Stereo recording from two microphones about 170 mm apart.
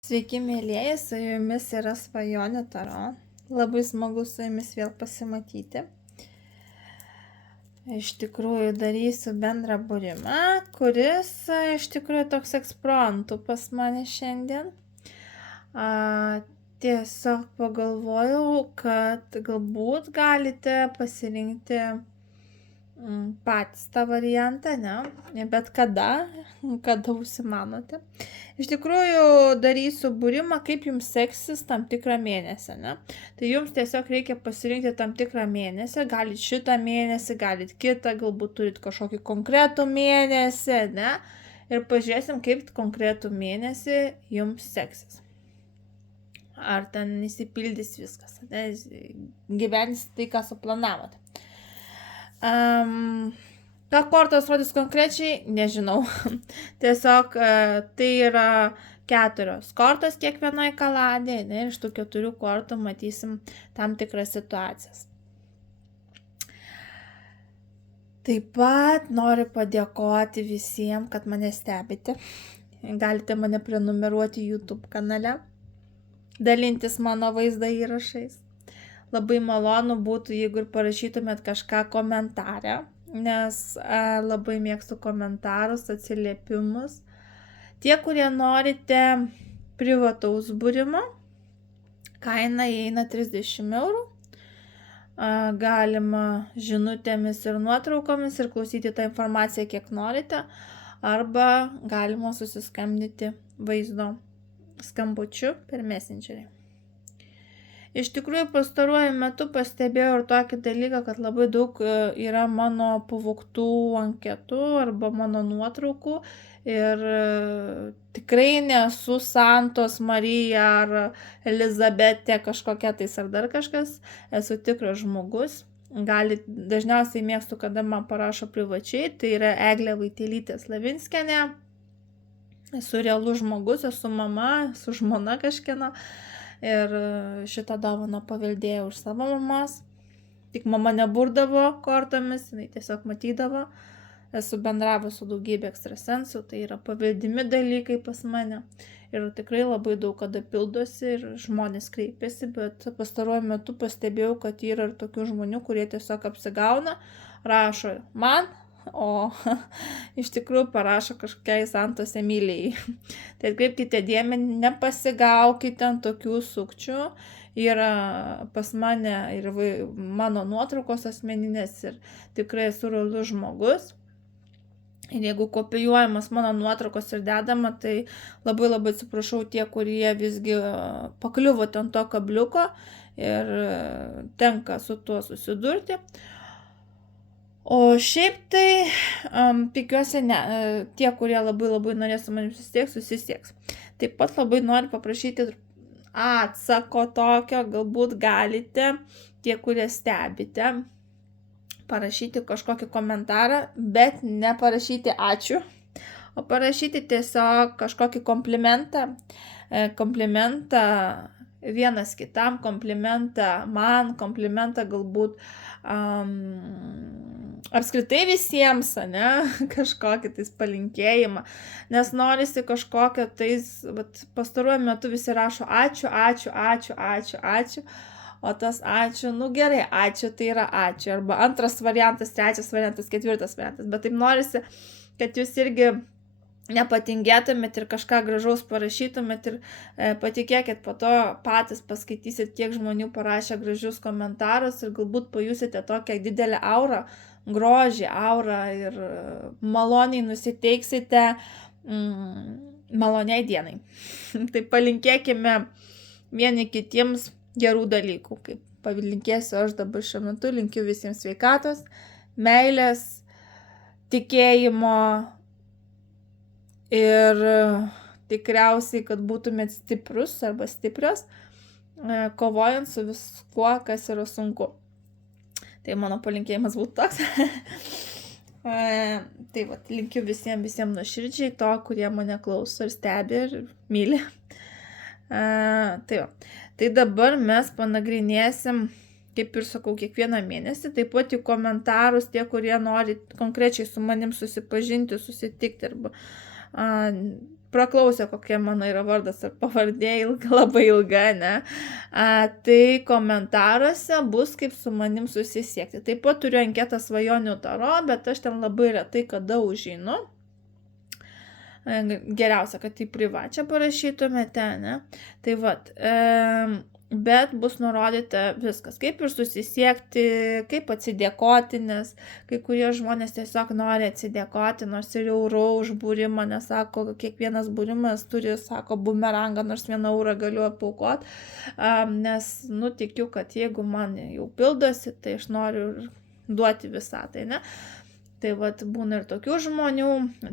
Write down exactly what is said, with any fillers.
Sveiki, mėlyjeji, su jumis yra Svajonė Taro. Labai smagu su jumis vėl pasimatyti. Iš tikrųjų darysiu bendrą būrimą, kuris iš tikrųjų toks ekspromtu pas mane šiandien. A, tiesiog pagalvojau, kad galbūt galite pasirinkti mm, patys tą variantą, ne? Bet kada, kada užsimanote. Iš tikrųjų darysiu būrimą, kaip jums seksis tam tikrą mėnesį, ne? Tai jums tiesiog reikia pasirinkti tam tikrą mėnesį, galit šitą mėnesį, galit kitą, galbūt turit kažkokį konkretų mėnesį, ne? Ir pažiūrėsim, kaip konkretų mėnesį jums seksis. Ar ten įsipildys viskas, ne? Gyvens tai, ką suplanavote. Um, Ta kortos rodys konkrečiai, nežinau. Tiesiog tai yra keturios kortos kiekvienoje kaladėje, ne, ir iš tų keturių kortų matysim tam tikras situacijas. Taip pat noriu padėkoti visiems, kad mane stebite. Galite mane prenumeruoti YouTube kanale, dalintis mano vaizdo įrašais. Labai malonu būtų, jeigu ir parašytumėt kažką komentarę. Nes a, labai mėgstu komentarus, atsiliepimus. Tie, kurie norite privataus būrimo, kaina įeina trisdešimt eurų. A, galima žinutėmis ir nuotraukomis ir klausyti tą informaciją, kiek norite. Arba galima susiskambinti vaizdo skambučiu per Messengerį. Iš tikrųjų, pastaruoju metu pastebėjau ir tokį dalyką, kad labai daug yra mano pavogtų anketų arba mano nuotraukų ir tikrai nesu Santos Marija ar Elizabetė kažkokia tais ar dar kažkas, esu tikras žmogus. Gali, dažniausiai mėgstu, kada man parašo privačiai, tai yra Eglė Vaitelytė Slavinskienė. Esu realus žmogus, esu mama, esu žmona kažkieno. Ir šitą dovaną paveldėjau už savo mamos. Tik mama neburdavo kortomis, jinai tiesiog matydavo. Esu bendravęs su daugybė ekstrasensų, tai yra paveldimi dalykai pas mane. Ir tikrai labai daug kada pildosi ir žmonės kreipiasi, bet pastaruoju metu pastebėjau, kad yra ir tokių žmonių, kurie tiesiog apsigauna, rašo man, o iš tikrųjų parašo kažkokiai Santos Emilijai. Tai atkreipkite dėmesį, nepasigaukite ant tokių sukčių. Yra pas mane ir mano nuotraukos asmeninės ir tikrai esu realus žmogus. Ir jeigu kopijuojamas mano nuotraukos ir dedama, tai labai labai atsiprašau tie, kurie visgi pakliuvo ant to kabliuko ir tenka su tuo susidurti. O šiaip tai um, tikiuosi, ne, tie, kurie labai labai norės su manim susisieks, susisieks. Taip pat labai noriu paprašyti atsako tokio, galbūt galite, tie, kurie stebite, parašyti kažkokį komentarą, bet neparašyti ačiū, o parašyti tiesiog kažkokį komplimentą, komplimentą vienas kitam, komplimentą man, komplimentą galbūt um, apskritai visiems, ne, kažkokį tais palinkėjimą, nes norisi kažkokio tais, vat, pastaruoju metu visi rašo ačiū, ačiū, ačiū, ačiū, ačiū, o tas ačiū, nu gerai, ačiū tai yra ačiū, arba antras variantas, trečias variantas, ketvirtas variantas, bet taip norisi, kad jūs irgi nepatingėtumėt ir kažką gražaus parašytumėt ir e, patikėkit, po to patys paskaitysit, kiek žmonių parašė gražius komentarus ir galbūt pajusite tokią didelę aurą, grožį, aurą ir maloniai nusiteiksite mm, maloniai dienai. Tai palinkėkime vieni kitiems gerų dalykų, kaip palinkėsiu aš dabar šiuo metu, linkiu visiems sveikatos, meilės, tikėjimo ir tikriausiai, kad būtumėt stiprus arba stiprios, kovojant su viskuo, kas yra sunku. Tai mano palinkėjimas būtų toks. Tai va, linkiu visiems, visiems nuoširdžiai to, kurie mane klauso ir stebi ir myli. Tai va. Tai dabar mes panagrinėsim, kaip ir sakau, kiekvieną mėnesį, taip pat į komentarus tie, kurie nori konkrečiai su manim susipažinti, susitikti arba a, praklausę, kokia mano yra vardas ar pavardė, ilga, labai ilga, ne, a, tai komentaruose bus kaip su manim susisiekti. Taip pat turiu anketą svajonių taro, bet aš ten labai retai kada užeinu. Geriausia, kad į privačią parašytumėte, ne? Tai vat, e, bet bus nurodyta viskas, kaip ir susisiekti, kaip atsidėkoti, nes kai kurie žmonės tiesiog nori atsidėkoti, nors ir eurų už būrimą, nes sako, kiekvienas būrimas turi, sako, bumerangą, nors vieną eurą galiu apaukoti, um, nes, nu, tikiu, kad jeigu man jau pildosi, tai aš noriu duoti visą tai, ne? Tai vat būna ir tokių žmonių,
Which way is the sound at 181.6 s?
35° left (ahead or behind).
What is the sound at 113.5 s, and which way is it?
Speech, 30° left (ahead or behind).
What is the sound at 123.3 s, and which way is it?
Speech, 50° left (ahead or behind).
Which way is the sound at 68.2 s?
50° left (ahead or behind).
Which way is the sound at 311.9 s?
45° left (ahead or behind).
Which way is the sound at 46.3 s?
50° left (ahead or behind).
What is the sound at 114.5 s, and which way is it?
Speech, 50° left (ahead or behind).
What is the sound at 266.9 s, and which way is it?
Speech, 35° left (ahead or behind).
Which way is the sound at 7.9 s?
50° left (ahead or behind).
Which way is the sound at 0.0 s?
25° left (ahead or behind).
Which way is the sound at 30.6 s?
35° left (ahead or behind).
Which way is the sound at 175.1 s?
50° left (ahead or behind).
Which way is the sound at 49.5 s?
30° left (ahead or behind).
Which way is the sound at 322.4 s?
55° left (ahead or behind).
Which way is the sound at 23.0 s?
55° left (ahead or behind).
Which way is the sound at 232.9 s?
30° left (ahead or behind).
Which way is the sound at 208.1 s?
30° left (ahead or behind).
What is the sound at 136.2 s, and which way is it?
A woman's voice, 55° left (ahead or behind).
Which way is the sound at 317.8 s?
55° left (ahead or behind).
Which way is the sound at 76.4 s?
45° left (ahead or behind).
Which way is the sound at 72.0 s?
30° left (ahead or behind).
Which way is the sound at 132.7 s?
45° left (ahead or behind).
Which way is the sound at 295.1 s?
50° left (ahead or behind).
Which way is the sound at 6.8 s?
50° left (ahead or behind).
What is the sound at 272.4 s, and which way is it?
Speech, 35° left (ahead or behind).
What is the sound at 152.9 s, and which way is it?
A woman's voice, 30° left (ahead or behind).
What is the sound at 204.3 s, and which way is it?
Speech, 25° left (ahead or behind).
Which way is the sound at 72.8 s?
45° left (ahead or behind).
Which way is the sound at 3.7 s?
30° left (ahead or behind).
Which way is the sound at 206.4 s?
50° left (ahead or behind).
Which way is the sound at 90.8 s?
50° left (ahead or behind).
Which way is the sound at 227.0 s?
45° left (ahead or behind).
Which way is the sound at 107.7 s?
50° left (ahead or behind).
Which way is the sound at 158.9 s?
30° left (ahead or behind).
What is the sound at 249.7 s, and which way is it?
Speech, 40° left (ahead or behind).